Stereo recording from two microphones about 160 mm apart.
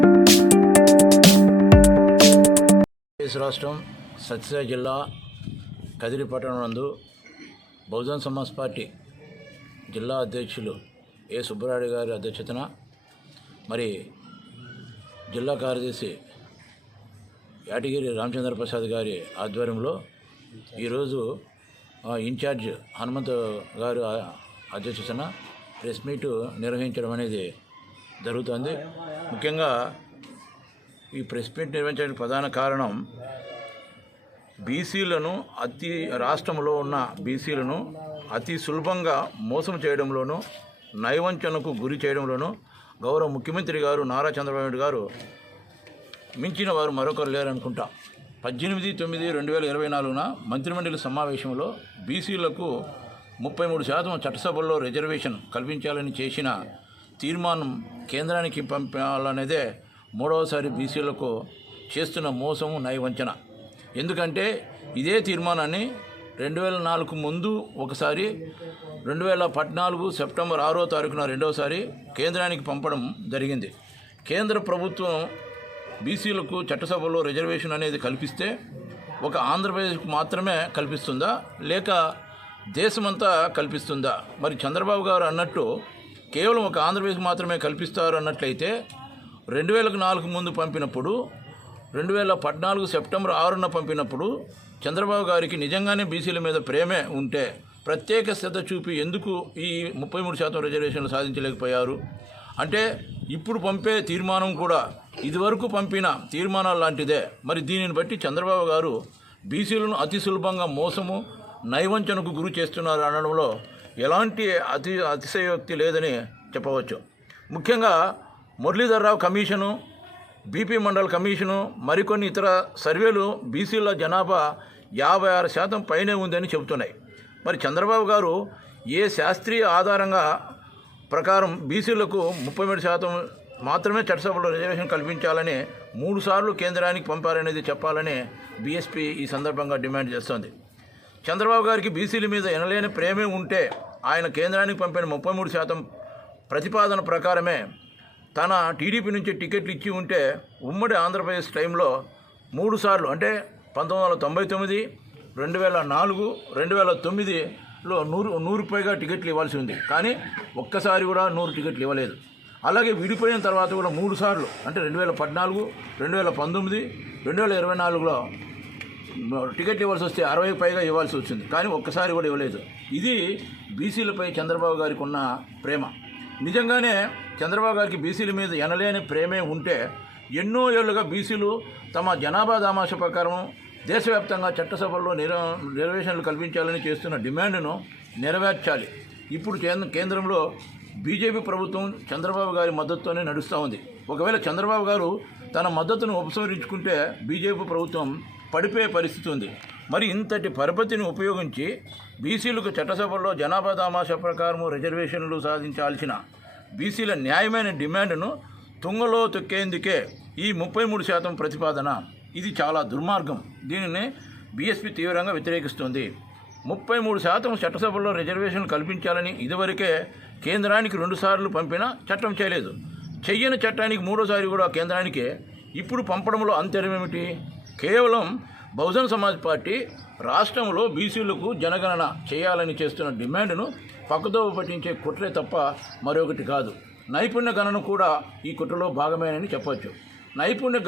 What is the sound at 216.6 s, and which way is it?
A man's voice, centre (ahead or behind).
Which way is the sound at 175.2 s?
20° left (ahead or behind).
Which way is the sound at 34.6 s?
Centre (ahead or behind).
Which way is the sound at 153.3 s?
5° left (ahead or behind).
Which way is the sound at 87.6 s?
Centre (ahead or behind).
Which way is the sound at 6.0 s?
Centre (ahead or behind).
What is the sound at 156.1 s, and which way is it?
A man's voice, 20° left (ahead or behind).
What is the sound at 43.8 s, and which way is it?
A man's voice, centre (ahead or behind).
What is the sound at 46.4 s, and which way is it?
A man's voice, centre (ahead or behind).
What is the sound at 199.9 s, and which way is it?
A man's voice, centre (ahead or behind).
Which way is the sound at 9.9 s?
Centre (ahead or behind).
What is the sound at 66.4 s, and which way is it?
A man's voice, centre (ahead or behind).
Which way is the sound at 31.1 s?
Centre (ahead or behind).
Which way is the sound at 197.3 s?
20° left (ahead or behind).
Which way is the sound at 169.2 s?
20° left (ahead or behind).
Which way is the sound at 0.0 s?
Centre (ahead or behind).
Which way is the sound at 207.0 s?
Centre (ahead or behind).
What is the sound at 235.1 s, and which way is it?
A man's voice, 20° left (ahead or behind).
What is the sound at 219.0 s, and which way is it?
A man's voice, centre (ahead or behind).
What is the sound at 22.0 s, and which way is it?
Speech, centre (ahead or behind).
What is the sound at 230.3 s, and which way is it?
A man's voice, 15° left (ahead or behind).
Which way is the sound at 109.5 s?
Centre (ahead or behind).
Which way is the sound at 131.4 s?
Centre (ahead or behind).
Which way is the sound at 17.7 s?
Centre (ahead or behind).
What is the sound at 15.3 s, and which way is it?
A man's voice, centre (ahead or behind).